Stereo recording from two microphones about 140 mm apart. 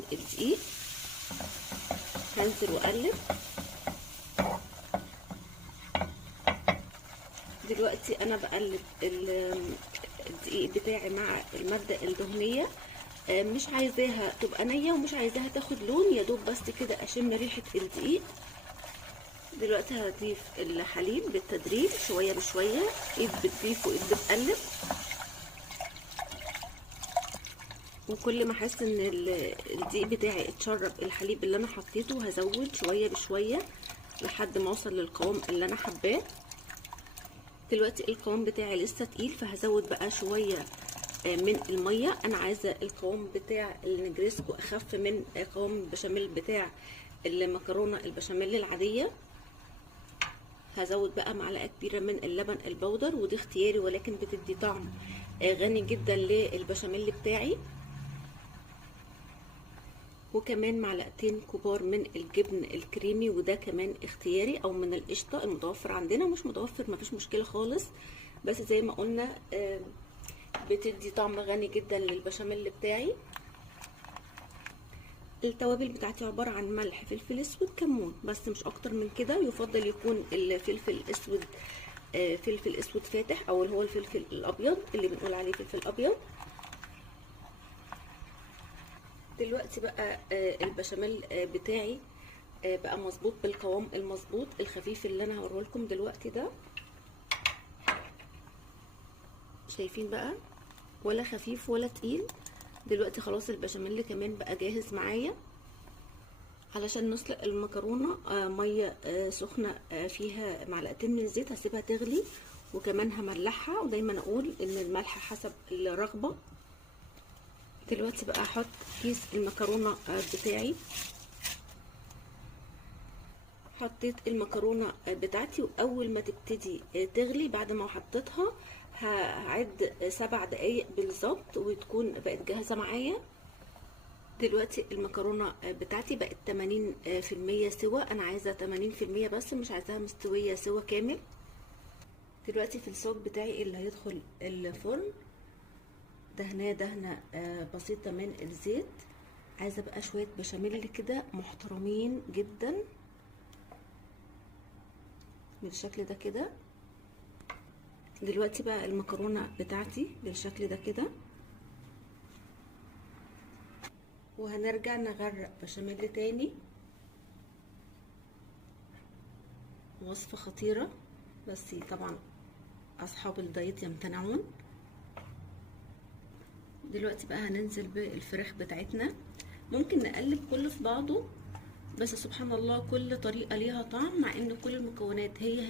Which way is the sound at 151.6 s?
45° left (ahead or behind).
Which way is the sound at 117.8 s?
50° left (ahead or behind).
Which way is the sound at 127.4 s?
65° left (ahead or behind).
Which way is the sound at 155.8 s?
50° left (ahead or behind).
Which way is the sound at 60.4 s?
50° left (ahead or behind).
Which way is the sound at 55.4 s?
50° left (ahead or behind).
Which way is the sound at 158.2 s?
65° left (ahead or behind).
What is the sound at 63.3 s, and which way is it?
Speech, 45° left (ahead or behind).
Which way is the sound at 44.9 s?
75° left (ahead or behind).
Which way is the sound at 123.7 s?
55° left (ahead or behind).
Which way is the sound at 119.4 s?
45° left (ahead or behind).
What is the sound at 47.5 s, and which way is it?
Speech, 85° left.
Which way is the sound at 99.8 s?
30° left (ahead or behind).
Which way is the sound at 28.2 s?
45° left (ahead or behind).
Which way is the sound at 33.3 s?
50° left (ahead or behind).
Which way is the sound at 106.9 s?
35° left (ahead or behind).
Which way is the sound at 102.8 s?
30° left (ahead or behind).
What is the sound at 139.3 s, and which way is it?
Speech, 65° left (ahead or behind).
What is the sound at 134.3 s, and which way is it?
Speech, 80° left.